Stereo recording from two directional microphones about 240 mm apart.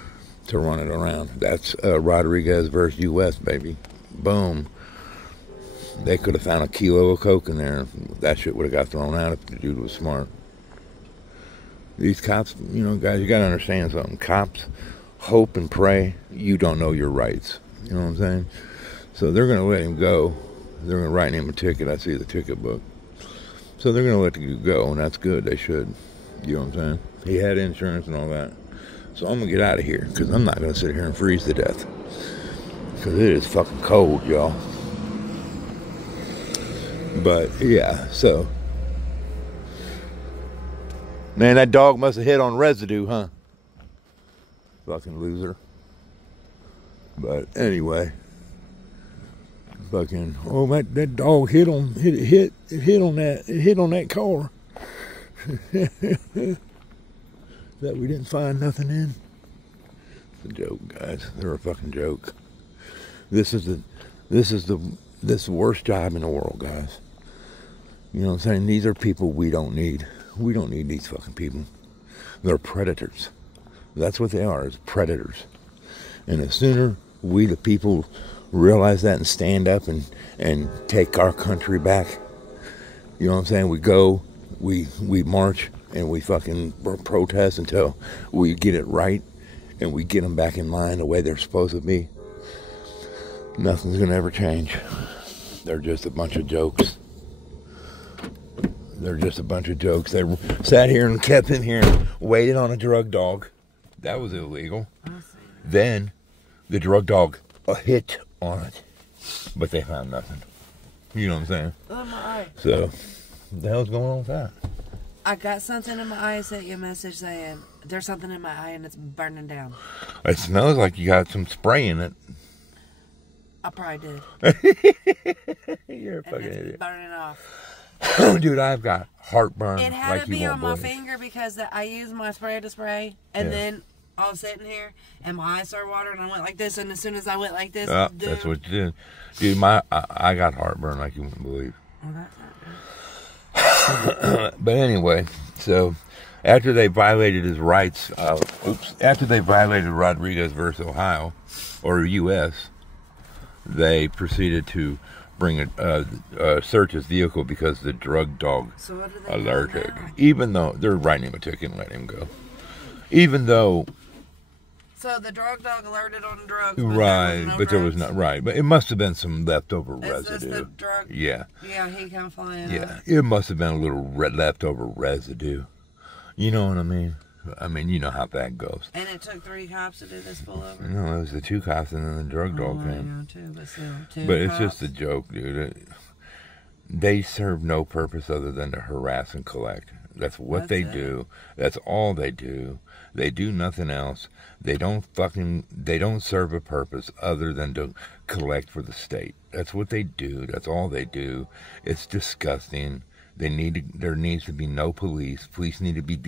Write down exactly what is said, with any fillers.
to run it around. That's uh, Rodriguez versus U S, baby. Boom. They could have found a kilo of coke in there. That shit would have got thrown out if the dude was smart. These cops, you know, guys, you got to understand something. Cops hope and pray you don't know your rights. You know what I'm saying? So they're going to let him go. They're going to write him a ticket. I see the ticket book. So they're going to let you go, and that's good. They should. You know what I'm saying? He had insurance and all that. So I'm going to get out of here because I'm not going to sit here and freeze to death. Because it is fucking cold, y'all. But, yeah, so. Man, that dog must have hit on residue, huh? Fucking loser. But, anyway. Fucking, oh, that, that dog hit on, hit, hit, it hit on that, it hit on that car. That we didn't find nothing in. It's a joke, guys. They're a fucking joke. This is the, this is the, this worst job in the world, guys. You know what I'm saying? These are people we don't need. We don't need these fucking people. They're predators. That's what they are, is predators. And the sooner we, the people, realize that and stand up and, and take our country back, you know what I'm saying? We go, we, we march, and we fucking protest until we get it right and we get them back in line the way they're supposed to be. Nothing's gonna ever change. They're just a bunch of jokes. They're just a bunch of jokes. They sat here and kept in here and waited on a drug dog. That was illegal. Then the drug dog a hit on it, but they found nothing. You know what I'm saying? Oh, my eye. So, what the hell's going on with that? I got something in my eye. I sent you a message saying there's something in my eye and it's burning down. It smells like you got some spray in it. I probably did. You're a fucking idiot. Burning off. Dude, I've got heartburn. It had like to be on my finger because I used my spray to spray, and yeah. Then I was sitting here and my eyes started watering. And I went like this, and as soon as I went like this, oh, that's what you did, dude. My I, I got heartburn like you wouldn't believe. Well, that's not good. But anyway, so after they violated his rights, uh, oops, after they violated Rodriguez versus Ohio or U S, they proceeded to bring a uh, uh, search his vehicle because the drug dog so what do they alerted. Even though they're writing him a ticket and letting him go, even though. So the drug dog alerted on drugs, but right? There no but drugs. There was not right, but it must have been some leftover Is residue. This the drug? Yeah. Yeah, he come flying. Yeah, up. It must have been a little re leftover residue. You know what I mean? I mean, you know how that goes. And it took three cops to do this pullover? No, it was the two cops and then the drug dog oh, came. Yeah, two, but still, two But cops. It's just a joke, dude. It, they serve no purpose other than to harass and collect. That's what That's they it. do. That's all they do. They do nothing else. They don't fucking, they don't serve a purpose other than to collect for the state. That's what they do. That's all they do. It's disgusting. They need to, there needs to be no police. Police need to be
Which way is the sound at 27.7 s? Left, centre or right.
Left.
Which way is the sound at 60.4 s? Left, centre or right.
Centre.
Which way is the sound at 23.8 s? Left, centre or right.
Centre.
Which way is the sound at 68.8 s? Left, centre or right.
Centre.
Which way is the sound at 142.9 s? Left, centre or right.
Centre.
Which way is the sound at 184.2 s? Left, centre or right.
Centre.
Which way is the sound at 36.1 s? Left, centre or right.
Right.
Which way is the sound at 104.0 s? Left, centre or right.
Centre.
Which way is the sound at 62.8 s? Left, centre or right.
Centre.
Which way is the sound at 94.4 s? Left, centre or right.
Centre.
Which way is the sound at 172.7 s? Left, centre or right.
Centre.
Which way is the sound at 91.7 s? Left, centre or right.
Centre.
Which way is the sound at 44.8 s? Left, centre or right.
Centre.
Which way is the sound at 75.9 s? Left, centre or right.
Centre.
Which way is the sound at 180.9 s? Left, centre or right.
Centre.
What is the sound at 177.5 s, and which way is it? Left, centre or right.
Speech, centre.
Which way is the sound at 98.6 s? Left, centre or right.
Centre.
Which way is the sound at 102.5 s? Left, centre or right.
Left.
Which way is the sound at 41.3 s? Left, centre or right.
Centre.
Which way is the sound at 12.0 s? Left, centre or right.
Left.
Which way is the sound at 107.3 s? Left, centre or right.
Centre.